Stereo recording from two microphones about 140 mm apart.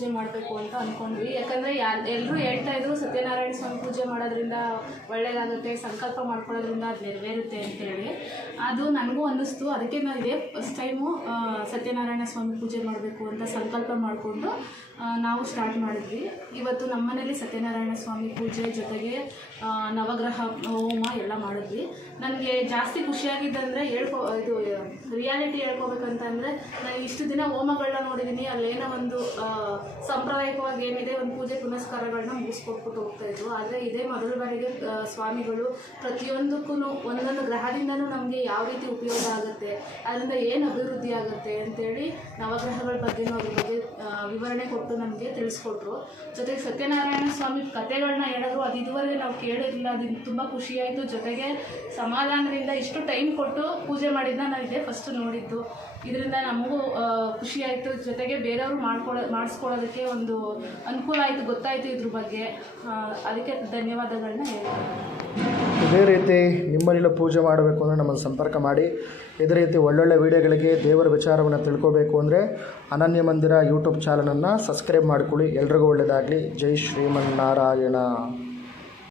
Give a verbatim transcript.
ಪೂಜೆ ಮಾಡಬೇಕು ಅಂತ ಅಂದ್ಕೊಂಡ್ವಿ. ಯಾಕಂದರೆ ಯಾ ಎಲ್ಲರೂ ಹೇಳ್ತಾ ಇದ್ರು ಸತ್ಯನಾರಾಯಣ ಸ್ವಾಮಿ ಪೂಜೆ ಮಾಡೋದ್ರಿಂದ ಒಳ್ಳೆಯದಾಗುತ್ತೆ, ಸಂಕಲ್ಪ ಮಾಡ್ಕೊಳ್ಳೋದ್ರಿಂದ ಅದು ನೆರವೇರುತ್ತೆ ಅಂತೇಳಿ. ಅದು ನನಗೂ ಅನ್ನಿಸ್ತು. ಅದಕ್ಕೆ ನಾನು ಇದೇ ಫಸ್ಟ್ ಟೈಮು ಸತ್ಯನಾರಾಯಣ ಸ್ವಾಮಿ ಪೂಜೆ ಮಾಡಬೇಕು ಅಂತ ಸಂಕಲ್ಪ ಮಾಡಿಕೊಂಡು ನಾವು ಸ್ಟಾರ್ಟ್ ಮಾಡಿದ್ವಿ. ಇವತ್ತು ನಮ್ಮ ಮನೇಲಿ ಸತ್ಯನಾರಾಯಣ ಸ್ವಾಮಿ ಪೂಜೆ ಜೊತೆಗೆ ನವಗ್ರಹ ಹೋಮ ಎಲ್ಲ ಮಾಡಿದ್ವಿ. ನನಗೆ ಜಾಸ್ತಿ ಖುಷಿಯಾಗಿದ್ದಂದರೆ ಹೇಳ್ಕೊ ಇದು ರಿಯಾಲಿಟಿ ಹೇಳ್ಕೋಬೇಕಂತಂದರೆ, ನಾನು ಇಷ್ಟು ದಿನ ಹೋಮಗಳನ್ನ ನೋಡಿದ್ದೀನಿ. ಅಲ್ಲೇನೋ ಒಂದು ಸಾಂಪ್ರದಾಯಿಕವಾಗಿ ಏನಿದೆ ಒಂದು ಪೂಜೆ ಪುನಸ್ಕಾರಗಳನ್ನ ಮುಗಿಸ್ಕೊಟ್ಬಿಟ್ಟು ಹೋಗ್ತಾಯಿದ್ರು. ಆದರೆ ಇದೇ ಮೊದಲ ಬಾರಿಗೆ ಸ್ವಾಮಿಗಳು ಪ್ರತಿಯೊಂದಕ್ಕೂ ಒಂದೊಂದು ಗ್ರಹದಿಂದನೂ ನಮಗೆ ಯಾವ ರೀತಿ ಉಪಯೋಗ ಆಗುತ್ತೆ, ಅದರಿಂದ ಏನು ಅಭಿವೃದ್ಧಿ ಆಗುತ್ತೆ ಅಂತೇಳಿ ನವಗ್ರಹಗಳ ಬಗ್ಗೆನೂ ಅದ್ರ ಬಗ್ಗೆ ವಿವರಣೆ ಕೊಟ್ಟು ನಮಗೆ ತಿಳಿಸ್ಕೊಟ್ರು. ಜೊತೆಗೆ ಸತ್ಯನಾರಾಯಣ ಸ್ವಾಮಿ ಕಥೆಗಳನ್ನ ಹೇಳಿದ್ರು. ಅದು ಇದುವರೆಗೆ ನಾವು ಕೇಳಿರಲಿಲ್ಲ. ಅದು ತುಂಬ ಖುಷಿಯಾಯಿತು. ಜೊತೆಗೆ ಸಮಾಧಾನದಿಂದ ಇಷ್ಟು ಟೈಮ್ ಕೊಟ್ಟು ಪೂಜೆ ಮಾಡಿದ್ದನ್ನ ನಾನು ಇದೇ ಫಸ್ಟ್ ನೋಡಿದ್ದು. ಇದರಿಂದ ನಮಗೂ ಖುಷಿಯಾಯಿತು. ಜೊತೆಗೆ ಬೇರೆಯವರು ಮಾಡ್ಕೊಳ್ಳೋ ಮಾಡಿಸ್ಕೊಳ್ಳೋದಕ್ಕೆ ಒಂದು ಅನುಕೂಲ ಆಯಿತು, ಗೊತ್ತಾಯಿತು ಇದ್ರ ಬಗ್ಗೆ. ಅದಕ್ಕೆ ಧನ್ಯವಾದಗಳನ್ನ ಹೇಳ್ತೀನಿ. ಇದೇ ರೀತಿ ನಿಮ್ಮಲ್ಲಿನ ಪೂಜೆ ಮಾಡಬೇಕು ಅಂದರೆ ನಮ್ಮನ್ನು ಸಂಪರ್ಕ ಮಾಡಿ. ಇದೇ ರೀತಿ ಒಳ್ಳೊಳ್ಳೆ ವೀಡಿಯೋಗಳಿಗೆ ದೇವರ ವಿಚಾರವನ್ನು ತಿಳ್ಕೋಬೇಕು ಅಂದರೆ ಅನನ್ಯ ಮಂದಿರ ಯೂಟ್ಯೂಬ್ ಚಾನಲನ್ನು ಸಬ್ಸ್ಕ್ರೈಬ್ ಮಾಡಿಕೊಳ್ಳಿ. ಎಲ್ರಿಗೂ ಒಳ್ಳೆಯದಾಗಲಿ. ಜೈ ಶ್ರೀಮನ್ನಾರಾಯಣ.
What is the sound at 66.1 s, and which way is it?
A man's voice, 15° left (ahead or behind).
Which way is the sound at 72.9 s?
15° left (ahead or behind).